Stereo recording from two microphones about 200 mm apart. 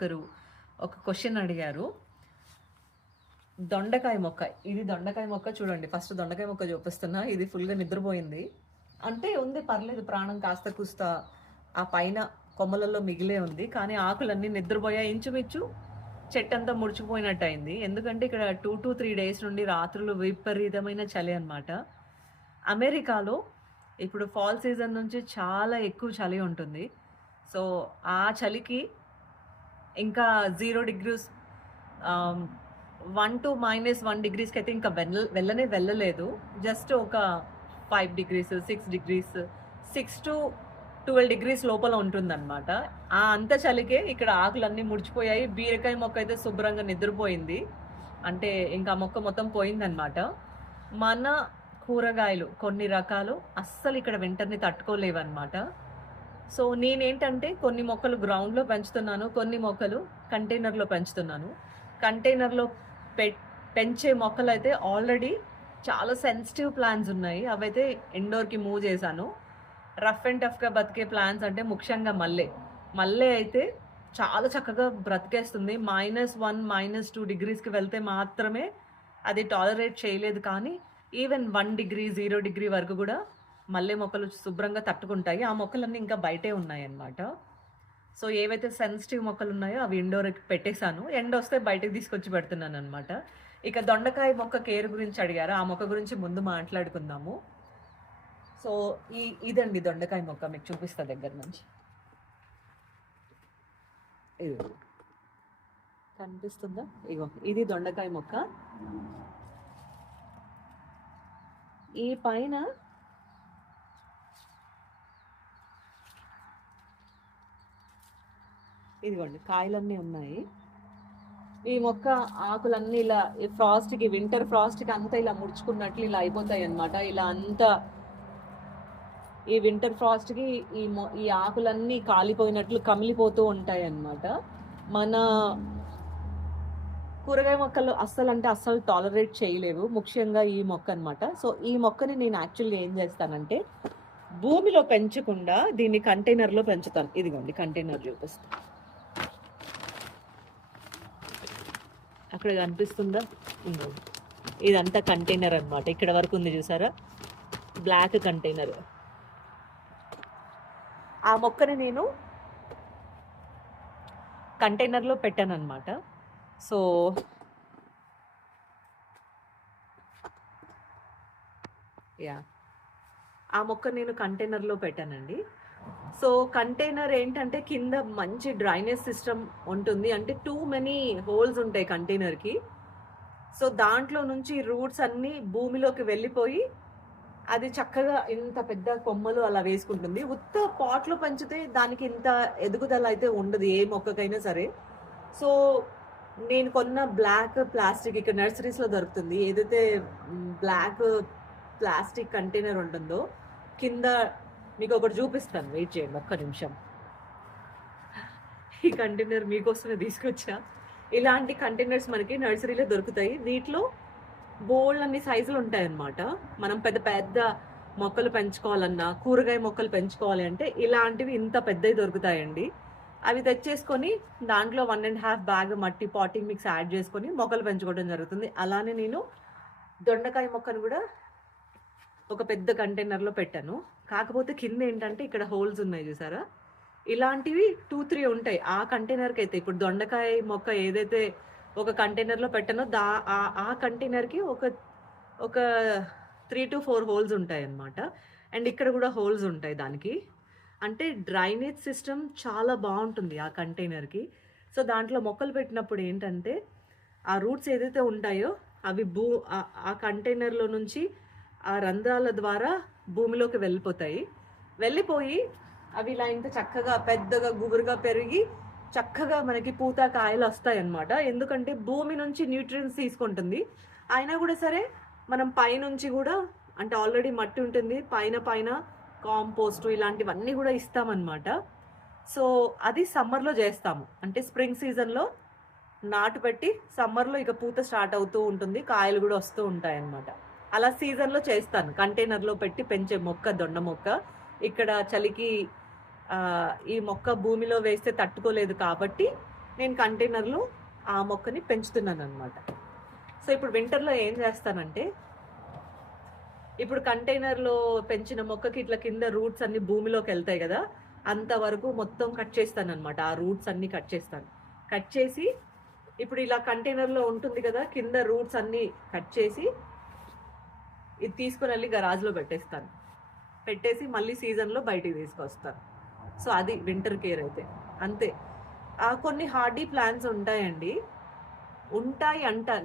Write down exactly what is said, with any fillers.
ఒకరు ఒక క్వశ్చన్ అడిగారు. దొండకాయ మొక్క, ఇది దొండకాయ మొక్క చూడండి. ఫస్ట్ దొండకాయ మొక్క చూపిస్తున్నా. ఇది ఫుల్గా నిద్రపోయింది, అంటే ఉంది పర్లేదు, ప్రాణం కాస్త కూస్తా ఆ పైన కొమ్మలలో మిగిలే ఉంది. కానీ ఆకులన్నీ నిద్రపోయా, ఇంచుమించు చెట్టు అంతా ముడిచిపోయినట్టు అయింది. ఎందుకంటే ఇక్కడ టూ టు త్రీ డేస్ నుండి రాత్రులు విపరీతమైన చలి అనమాట. అమెరికాలో ఇప్పుడు ఫాల్ సీజన్ నుంచి చాలా ఎక్కువ చలి ఉంటుంది. సో ఆ చలికి ఇంకా zero degrees one to minus one డిగ్రీస్కి అయితే ఇంకా వెళ్ళ వెళ్ళనే వెళ్ళలేదు. జస్ట్ ఒక five degrees six degrees six to twelve degrees లోపల ఉంటుందన్నమాట. ఆ అంత చలికే ఇక్కడ ఆకులన్నీ ముడిచిపోయాయి. బీరకాయ మొక్క అయితే శుభ్రంగా నిద్రపోయింది, అంటే ఇంకా మొక్క మొత్తం పోయిందనమాట. మన కూరగాయలు కొన్ని రకాలు అస్సలు ఇక్కడ వింటర్ని తట్టుకోలేవన్నమాట. సో నేనేంటంటే కొన్ని మొక్కలు గ్రౌండ్లో పెంచుతున్నాను, కొన్ని మొక్కలు కంటైనర్లో పెంచుతున్నాను. కంటైనర్లో పె పెంచే మొక్కలు అయితే ఆల్రెడీ చాలా సెన్సిటివ్ ప్లాంట్స్ ఉన్నాయి, అవైతే ఇండోర్కి మూవ్ చేశాను. రఫ్ అండ్ టఫ్గా బతికే ప్లాంట్స్ అంటే ముఖ్యంగా మల్లె మల్లె అయితే చాలా చక్కగా బ్రతికేస్తుంది. మైనస్ వన్ మైనస్ టూ డిగ్రీస్కి వెళ్తే మాత్రమే అది టాలరేట్ చేయలేదు, కానీ even one degree zero degree వరకు కూడా మల్లె మొక్కలు శుభ్రంగా తట్టుకుంటాయి. ఆ మొక్కలన్నీ ఇంకా బయటే ఉన్నాయన్నమాట. సో ఏవైతే సెన్సిటివ్ మొక్కలు ఉన్నాయో అవి ఇండోర్కి పెట్టేశాను, ఎండ వస్తే బయటకు తీసుకొచ్చి పెడుతున్నాను అనమాట. ఇక దొండకాయ మొక్క కేర్ గురించి అడిగారు, ఆ మొక్క గురించి ముందు మాట్లాడుకుందాము. సో ఈ ఇదండి దొండకాయ మొక్క, మీకు చూపిస్తా దగ్గర నుంచి. ఇది కనిపిస్తుందా? ఇగో ఇది దొండకాయ మొక్క. ఈ పైన ఇదిగోండి కాయలన్నీ ఉన్నాయి. ఈ మొక్క ఆకులన్నీ ఇలా ఫ్రాస్ట్కి వింటర్ ఫ్రాస్ట్కి అంతా ఇలా ముడుచుకున్నట్లు ఇలా అయిపోతాయి అన్నమాట. ఇలా అంతా ఈ వింటర్ ఫ్రాస్ట్కి ఈ ఈ ఆకులన్నీ కాలిపోయినట్లు కమిలిపోతూ ఉంటాయి అన్నమాట. మన కూరగాయ మొక్కలు అస్సలు అంటే అస్సలు టాలరేట్ చేయలేవు, ముఖ్యంగా ఈ మొక్క అనమాట. సో ఈ మొక్కని నేను యాక్చువల్గా ఏం చేస్తానంటే భూమిలో పెంచకుండా దీన్ని కంటైనర్లో పెంచుతాను. ఇదిగోండి కంటైనర్ చూపిస్తాను, అక్కడ కనిపిస్తుందా? ఇదంతా కంటైనర్ అనమాట. ఇక్కడ వరకు ఉంది చూసారా, బ్లాక్ కంటైనర్. ఆ మొక్కని నేను కంటైనర్లో పెట్టాను అనమాట. సో యా ఆ మొక్క నేను కంటైనర్లో పెట్టానండి. సో కంటైనర్ ఏంటంటే కింద మంచి డ్రైనేజ్ సిస్టమ్ ఉంటుంది, అంటే టూ మెనీ హోల్స్ ఉంటాయి కంటైనర్కి. సో దాంట్లో నుంచి రూట్స్ అన్నీ భూమిలోకి వెళ్ళిపోయి అది చక్కగా ఇంత పెద్ద కొమ్మలు అలా వేసుకుంటుంది. ఉత్త పాట్లో పెంచితే దానికి ఇంత ఎదుగుదల అయితే ఉండదు ఏ మొక్కకైనా సరే. సో నేను కొన్న బ్లాక్ ప్లాస్టిక్ ఇక్కడ నర్సరీస్లో దొరుకుతుంది, ఏదైతే బ్లాక్ ప్లాస్టిక్ కంటైనర్ ఉంటుందో కింద మీకు ఒకటి చూపిస్తాను, వెయిట్ చేయండి ఒక్క నిమిషం. ఈ కంటైనర్ మీకోసమే తీసుకొచ్చా. ఇలాంటి కంటైనర్స్ మనకి నర్సరీలో దొరుకుతాయి. వీటిలో బోల్డ్ అన్ని సైజులు ఉంటాయన్నమాట. మనం పెద్ద పెద్ద మొక్కలు పెంచుకోవాలన్నా, కూరగాయ మొక్కలు పెంచుకోవాలి అంటే ఇలాంటివి ఇంత పెద్దవి దొరుకుతాయండి. అవి తెచ్చేసుకొని దాంట్లో వన్ అండ్ హాఫ్ బ్యాగ్ మట్టి పాటింగ్ మిక్స్ యాడ్ చేసుకొని మొక్కలు పెంచుకోవడం జరుగుతుంది. అలానే నేను దొండకాయ మొక్కను కూడా ఒక పెద్ద కంటైనర్లో పెట్టాను. కాకపోతే కింద ఏంటంటే ఇక్కడ హోల్స్ ఉన్నాయి చూసారా, ఇలాంటివి టూ త్రీ ఉంటాయి ఆ కంటైనర్కి అయితే. ఇప్పుడు దొండకాయ మొక్క ఏదైతే ఒక కంటైనర్లో పెట్టానో దా ఆ కంటైనర్కి ఒక ఒక త్రీ టు ఫోర్ హోల్స్ ఉంటాయి అన్నమాట. అండ్ ఇక్కడ కూడా హోల్స్ ఉంటాయి దానికి. అంటే డ్రైనేజ్ సిస్టమ్ చాలా బాగుంటుంది ఆ కంటైనర్కి. సో దాంట్లో మొక్కలు పెట్టినప్పుడు ఏంటంటే ఆ రూట్స్ ఏదైతే ఉంటాయో అవి భూ ఆ కంటైనర్లో నుంచి ఆ రంధ్రాల ద్వారా భూమిలోకి వెళ్ళిపోతాయి. వెళ్ళిపోయి అవి ఇలా ఇంత చక్కగా పెద్దగా గుబురుగా పెరిగి చక్కగా మనకి పూత కాయలు వస్తాయి అన్నమాట. ఎందుకంటే భూమి నుంచి న్యూట్రియన్స్ తీసుకుంటుంది. అయినా కూడా సరే మనం పైనుంచి కూడా, అంటే ఆల్రెడీ మట్టి ఉంటుంది పైన పైన కాంపోస్ట్ ఇలాంటివన్నీ కూడా ఇస్తామన్నమాట. సో అది సమ్మర్లో చేస్తాము, అంటే స్ప్రింగ్ సీజన్లో నాటు పెట్టి సమ్మర్లో ఇక పూత స్టార్ట్ అవుతూ ఉంటుంది, కాయలు కూడా వస్తూ ఉంటాయి అన్నమాట. అలా సీజన్లో చేస్తాను కంటైనర్లో పెట్టి పెంచే మొక్క దొండ మొక్క. ఇక్కడ చలికి ఈ మొక్క భూమిలో వేస్తే తట్టుకోలేదు కాబట్టి నేను కంటైనర్లో ఆ మొక్కని పెంచుతున్నాను అనమాట. సో ఇప్పుడు వింటర్లో ఏం చేస్తానంటే, ఇప్పుడు కంటైనర్లో పెంచిన మొక్కకి ఇట్లా కింద రూట్స్ అన్ని భూమిలోకి వెళ్తాయి కదా, అంతవరకు మొత్తం కట్ చేస్తాను అనమాట. ఆ రూట్స్ అన్ని కట్ చేస్తాను. కట్ చేసి ఇప్పుడు ఇలా కంటైనర్లో ఉంటుంది కదా, కింద రూట్స్ అన్ని కట్ చేసి ఇది తీసుకొని వెళ్ళి గరాజ్లో పెట్టేస్తాను. పెట్టేసి మళ్ళీ సీజన్లో బయటికి తీసుకొస్తాను. సో అది వింటర్ కేర్ అయితే అంతే. కొన్ని హార్డీ ప్లాంట్స్ ఉంటాయండి, ఉంటాయి అంట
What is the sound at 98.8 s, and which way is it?
A woman's voice, 15° right (ahead or behind).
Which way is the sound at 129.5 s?
25° right (ahead or behind).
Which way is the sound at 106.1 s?
25° right (ahead or behind).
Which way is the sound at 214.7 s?
10° right (ahead or behind).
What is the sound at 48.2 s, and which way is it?
A woman's voice, 5° right (ahead or behind).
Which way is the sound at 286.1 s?
10° right (ahead or behind).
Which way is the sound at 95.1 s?
5° right (ahead or behind).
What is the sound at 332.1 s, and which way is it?
A woman's voice, 10° right (ahead or behind).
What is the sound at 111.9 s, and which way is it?
A woman's voice, 25° right (ahead or behind).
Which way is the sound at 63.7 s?
5° right (ahead or behind).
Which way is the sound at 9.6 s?
15° right (ahead or behind).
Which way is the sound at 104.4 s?
15° right (ahead or behind).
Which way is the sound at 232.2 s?
10° right (ahead or behind).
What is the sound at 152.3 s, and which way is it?
A woman's voice, 40° right (ahead or behind).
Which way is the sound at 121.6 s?
20° right (ahead or behind).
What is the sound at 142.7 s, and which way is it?
A woman's voice, 20° right (ahead or behind).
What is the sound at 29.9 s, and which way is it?
Speech, 5° right (ahead or behind).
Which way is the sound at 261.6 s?
5° right (ahead or behind).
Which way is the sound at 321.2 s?
10° right (ahead or behind).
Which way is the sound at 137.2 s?
15° right (ahead or behind).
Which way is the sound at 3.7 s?
10° right (ahead or behind).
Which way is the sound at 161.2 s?
10° right (ahead or behind).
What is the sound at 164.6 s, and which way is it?
A woman's voice, 5° right (ahead or behind).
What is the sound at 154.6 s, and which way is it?
A woman's voice, 35° right (ahead or behind).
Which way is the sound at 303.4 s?
10° right (ahead or behind).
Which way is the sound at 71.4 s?
5° right (ahead or behind).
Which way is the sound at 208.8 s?
5° right (ahead or behind).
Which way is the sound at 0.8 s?
5° right (ahead or behind).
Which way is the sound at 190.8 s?
10° right (ahead or behind).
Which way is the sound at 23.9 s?
5° right (ahead or behind).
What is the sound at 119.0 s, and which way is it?
A woman's voice, 30° right (ahead or behind).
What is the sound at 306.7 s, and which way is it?
A woman's voice, 10° right (ahead or behind).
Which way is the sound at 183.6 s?
10° right (ahead or behind).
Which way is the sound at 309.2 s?
10° right (ahead or behind).